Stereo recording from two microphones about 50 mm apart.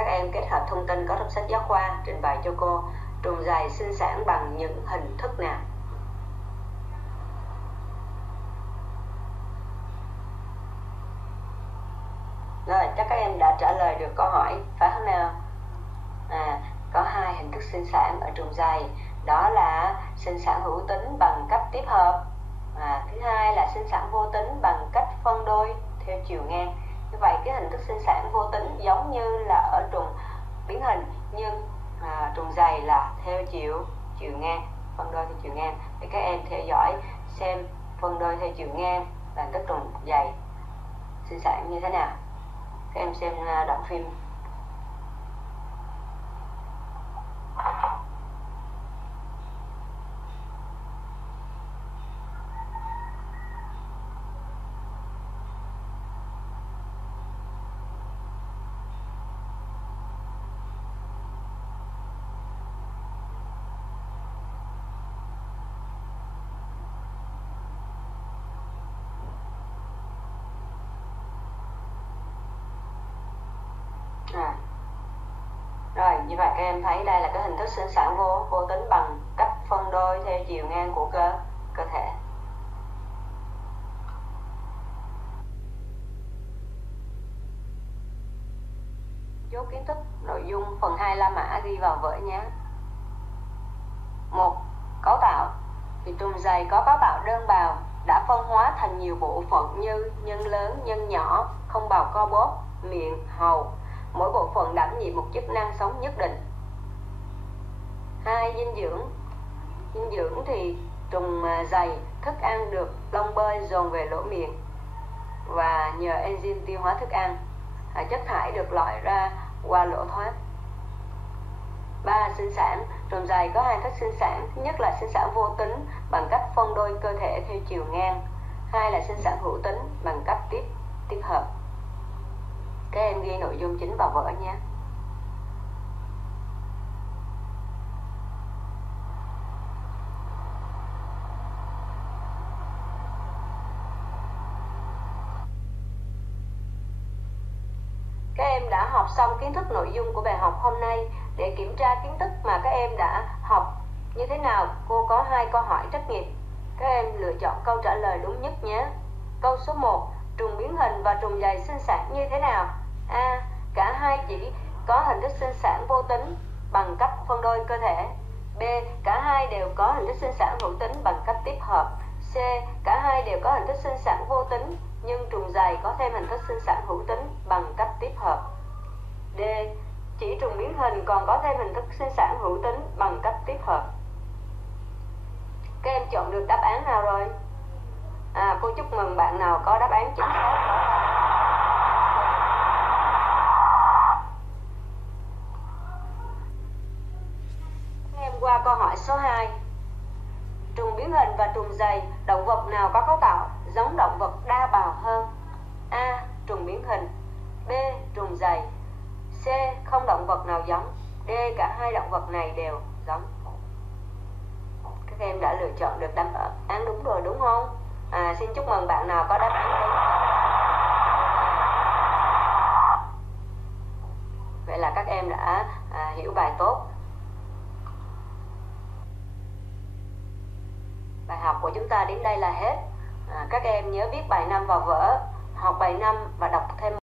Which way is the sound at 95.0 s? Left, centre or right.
Centre.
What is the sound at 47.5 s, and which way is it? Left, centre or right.
Radio, centre.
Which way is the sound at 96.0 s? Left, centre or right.
Centre.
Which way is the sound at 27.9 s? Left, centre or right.
Centre.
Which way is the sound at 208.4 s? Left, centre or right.
Centre.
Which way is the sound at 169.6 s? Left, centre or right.
Centre.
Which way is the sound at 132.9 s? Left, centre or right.
Centre.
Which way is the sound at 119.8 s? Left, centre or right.
Centre.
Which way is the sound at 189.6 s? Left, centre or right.
Centre.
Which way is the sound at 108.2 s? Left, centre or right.
Centre.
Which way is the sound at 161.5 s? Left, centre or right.
Centre.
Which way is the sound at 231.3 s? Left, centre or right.
Centre.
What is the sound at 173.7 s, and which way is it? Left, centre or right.
A woman's voice, centre.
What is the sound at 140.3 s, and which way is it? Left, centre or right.
Vehicle, centre.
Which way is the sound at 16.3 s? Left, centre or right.
Centre.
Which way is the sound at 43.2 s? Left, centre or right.
Centre.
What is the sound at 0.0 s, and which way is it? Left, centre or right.
Music, centre.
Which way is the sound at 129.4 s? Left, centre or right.
Centre.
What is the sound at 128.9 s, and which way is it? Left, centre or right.
A woman's voice, right.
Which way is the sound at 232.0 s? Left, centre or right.
Centre.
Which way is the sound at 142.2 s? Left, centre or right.
Centre.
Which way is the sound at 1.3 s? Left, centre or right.
Centre.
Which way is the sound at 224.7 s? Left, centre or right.
Centre.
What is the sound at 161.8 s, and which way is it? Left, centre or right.
A woman's voice, centre.